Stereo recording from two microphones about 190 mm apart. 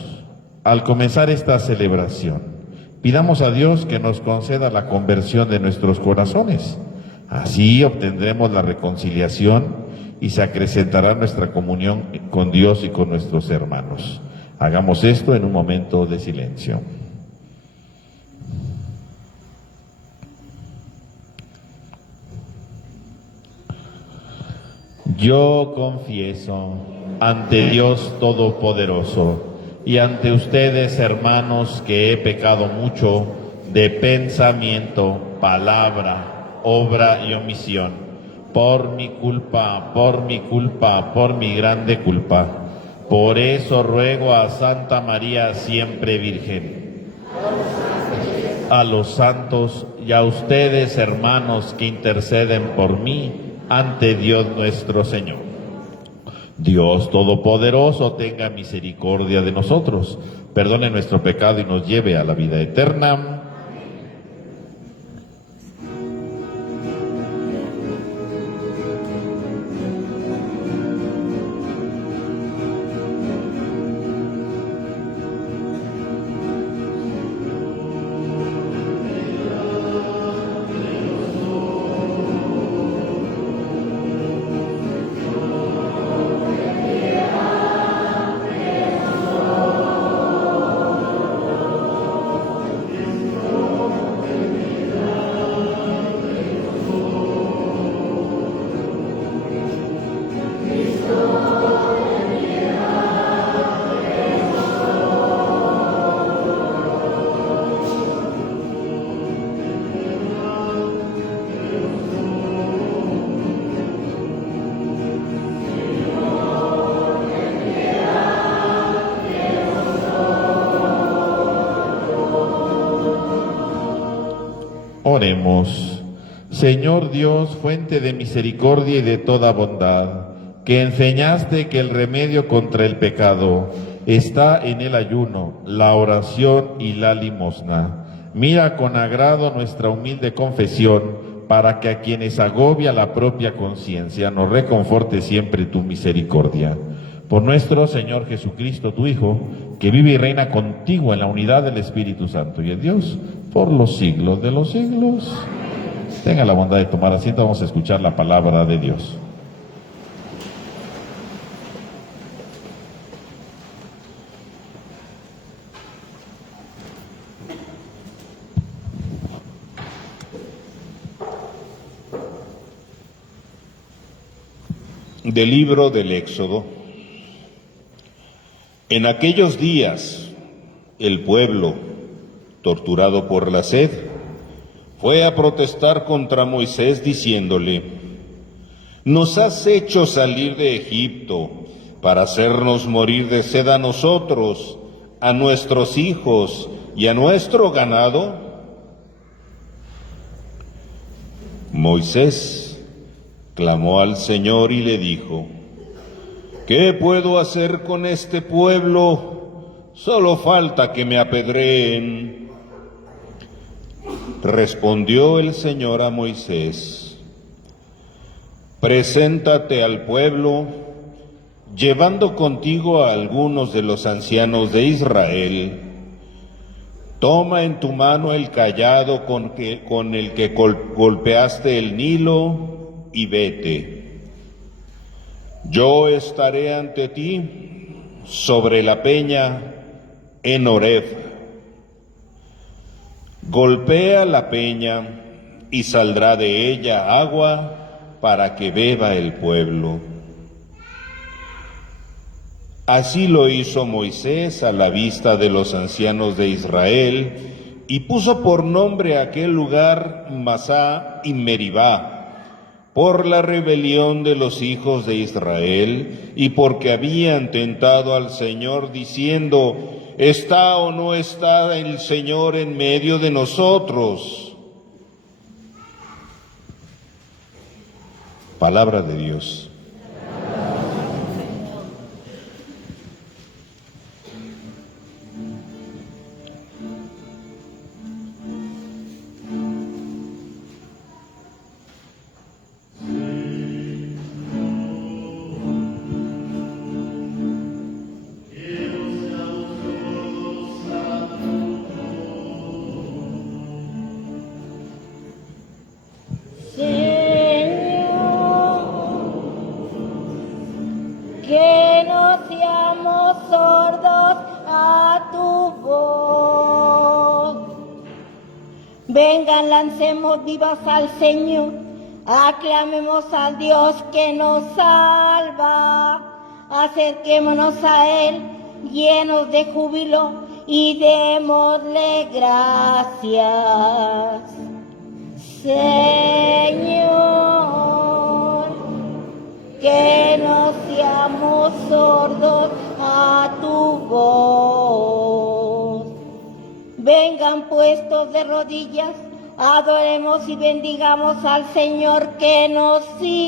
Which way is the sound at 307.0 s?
40° left (ahead or behind).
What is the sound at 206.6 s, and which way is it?
A man's voice, 40° left (ahead or behind).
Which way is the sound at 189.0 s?
40° left (ahead or behind).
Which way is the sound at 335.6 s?
40° left (ahead or behind).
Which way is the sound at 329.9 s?
40° left (ahead or behind).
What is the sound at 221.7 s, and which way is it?
A man's voice, 40° left (ahead or behind).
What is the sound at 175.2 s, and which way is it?
A man's voice, 40° left (ahead or behind).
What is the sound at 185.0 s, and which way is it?
A man's voice, 40° left (ahead or behind).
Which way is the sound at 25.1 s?
50° left (ahead or behind).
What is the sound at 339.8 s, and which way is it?
Female singing, 40° left (ahead or behind).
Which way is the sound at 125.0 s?
50° left (ahead or behind).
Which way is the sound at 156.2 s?
50° left (ahead or behind).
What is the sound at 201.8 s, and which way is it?
A man's voice, 40° left (ahead or behind).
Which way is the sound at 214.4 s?
40° left (ahead or behind).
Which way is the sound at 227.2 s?
40° left (ahead or behind).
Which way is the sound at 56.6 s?
50° left (ahead or behind).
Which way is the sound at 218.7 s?
40° left (ahead or behind).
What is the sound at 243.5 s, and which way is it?
A man's voice, 40° left (ahead or behind).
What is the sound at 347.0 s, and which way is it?
A man's voice, 40° left (ahead or behind).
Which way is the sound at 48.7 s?
50° left (ahead or behind).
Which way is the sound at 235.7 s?
40° left (ahead or behind).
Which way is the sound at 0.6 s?
50° left (ahead or behind).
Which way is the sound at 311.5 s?
40° left (ahead or behind).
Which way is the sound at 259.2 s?
40° left (ahead or behind).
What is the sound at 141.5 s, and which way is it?
A man's voice, 50° left (ahead or behind).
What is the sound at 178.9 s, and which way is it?
A man's voice, 40° left (ahead or behind).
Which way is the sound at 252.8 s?
40° left (ahead or behind).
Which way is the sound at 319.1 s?
40° left (ahead or behind).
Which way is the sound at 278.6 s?
40° left (ahead or behind).